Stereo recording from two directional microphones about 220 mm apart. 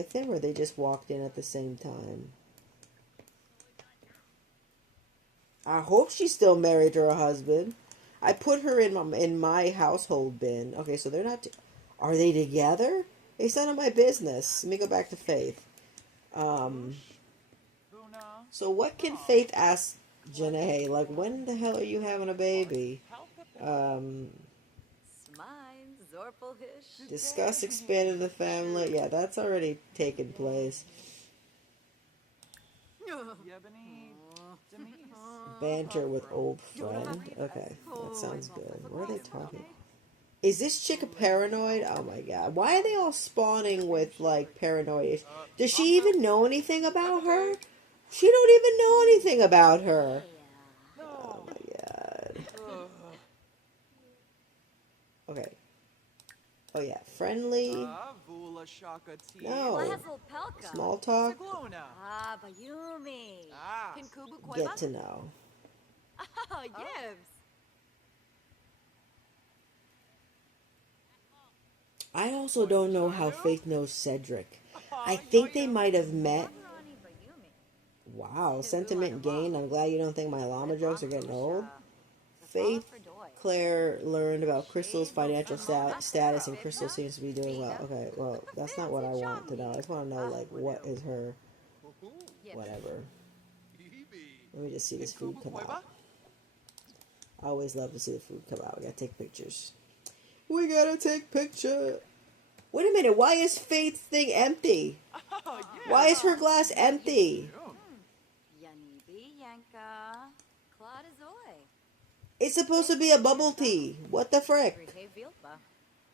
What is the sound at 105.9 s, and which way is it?
Speech, 35° right (ahead or behind).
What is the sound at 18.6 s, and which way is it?
Speech, 35° right (ahead or behind).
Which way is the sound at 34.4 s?
Centre (ahead or behind).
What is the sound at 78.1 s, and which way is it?
Speech, 35° right (ahead or behind).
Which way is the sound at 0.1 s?
35° right (ahead or behind).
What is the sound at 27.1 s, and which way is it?
Speech, 35° right (ahead or behind).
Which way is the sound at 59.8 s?
Centre (ahead or behind).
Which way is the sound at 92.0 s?
Centre (ahead or behind).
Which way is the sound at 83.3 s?
35° right (ahead or behind).